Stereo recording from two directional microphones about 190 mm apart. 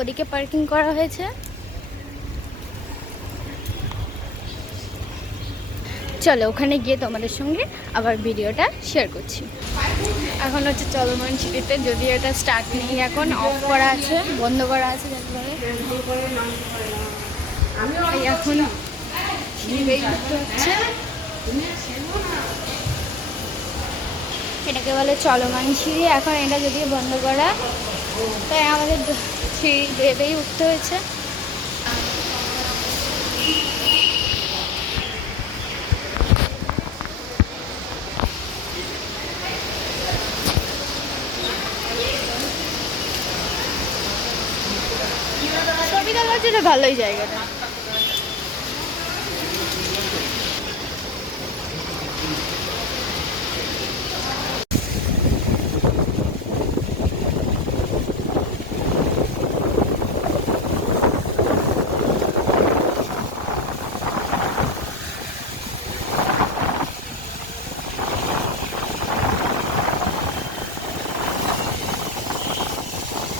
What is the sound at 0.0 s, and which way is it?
Speech, 5° left (ahead or behind).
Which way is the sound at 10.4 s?
10° right (ahead or behind).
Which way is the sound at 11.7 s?
5° left (ahead or behind).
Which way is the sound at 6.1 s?
Centre (ahead or behind).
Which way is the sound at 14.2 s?
20° right (ahead or behind).